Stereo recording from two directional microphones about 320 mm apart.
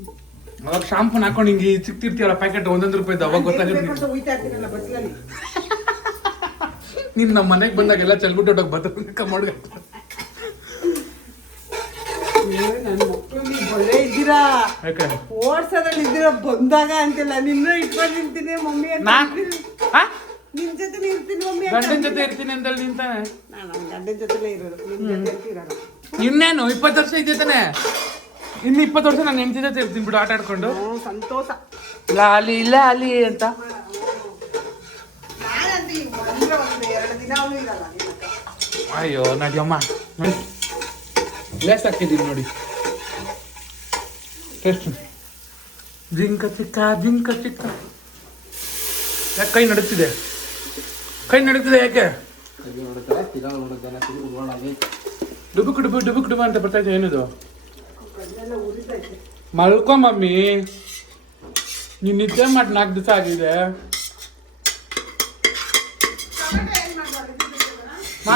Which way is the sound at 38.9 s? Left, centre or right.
Centre.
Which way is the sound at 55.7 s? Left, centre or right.
Centre.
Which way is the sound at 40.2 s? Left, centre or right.
Centre.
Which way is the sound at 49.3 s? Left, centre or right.
Centre.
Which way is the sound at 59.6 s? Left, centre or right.
Centre.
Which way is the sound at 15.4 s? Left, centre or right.
Centre.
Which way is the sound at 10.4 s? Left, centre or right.
Centre.